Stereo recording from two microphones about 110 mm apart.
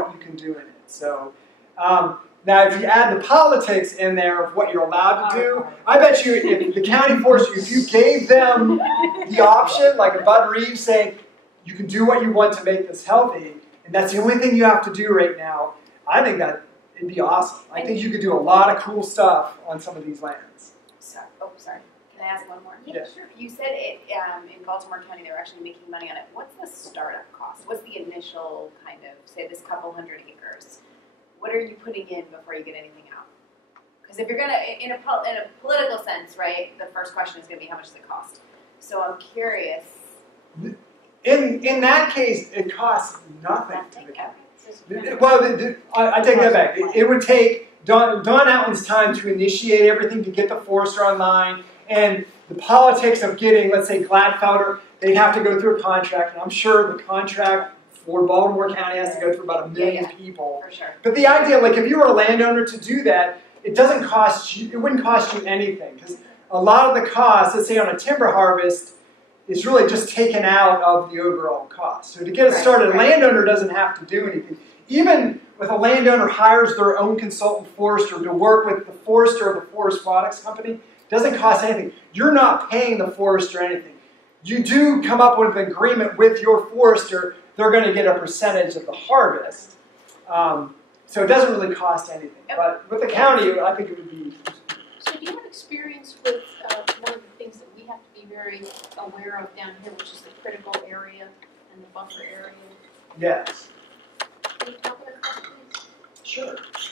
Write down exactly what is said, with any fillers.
what you can do in it. So um, now if you add the politics in there of what you're allowed to do, I bet you if the county forced you, if you gave them the option, like a Bud Reeves saying, you can do what you want to make this healthy, and that's the only thing you have to do right now, I think that it'd be awesome. I think you could do a lot of cool stuff on some of these lands. Sorry. Oh, sorry. Can I ask one more? Yeah, sure. You said it um, in Baltimore County they were actually making money on it. What's the startup cost? What's the initial kind of, say, this couple hundred acres? What are you putting in before you get anything out? Because if you're going to, in a, in a political sense, right, the first question is going to be how much does it cost? So I'm curious. In in that case, it costs nothing. nothing. To the county. Well, the, the, I, I take that back. It, it would take Don, Don Outland's time to initiate everything, to get the forester online, and the politics of getting, let's say, Gladfelder, they'd have to go through a contract, and I'm sure the contract for Baltimore County has to go through about a million yeah, yeah. people. For sure. But the idea, like, if you were a landowner to do that, it doesn't cost you, it wouldn't cost you anything, because a lot of the cost, let's say on a timber harvest, is really just taken out of the overall cost. So to get it started, right, right. a landowner doesn't have to do anything. Even if a landowner hires their own consultant forester to work with the forester of the forest products company, it doesn't cost anything. You're not paying the forester anything. You do come up with an agreement with your forester. They're going to get a percentage of the harvest. Um, so it doesn't really cost anything. But with the county, I think it would be... So do you have experience with uh, one of the things that we have to be very aware of down here, which is the critical area and the buffer area? Yes. Can you talk about that, please? Sure.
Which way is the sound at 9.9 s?
15° right (ahead or behind).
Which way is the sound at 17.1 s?
15° right (ahead or behind).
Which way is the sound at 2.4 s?
15° right (ahead or behind).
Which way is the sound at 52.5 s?
15° right (ahead or behind).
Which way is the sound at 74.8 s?
15° right (ahead or behind).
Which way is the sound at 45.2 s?
15° right (ahead or behind).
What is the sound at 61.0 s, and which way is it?
A man's voice, 15° right (ahead or behind).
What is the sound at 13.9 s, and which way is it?
Speech, 20° right (ahead or behind).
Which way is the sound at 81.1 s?
15° right (ahead or behind).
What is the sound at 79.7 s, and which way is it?
Speech, 35° right (ahead or behind).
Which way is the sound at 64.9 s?
15° right (ahead or behind).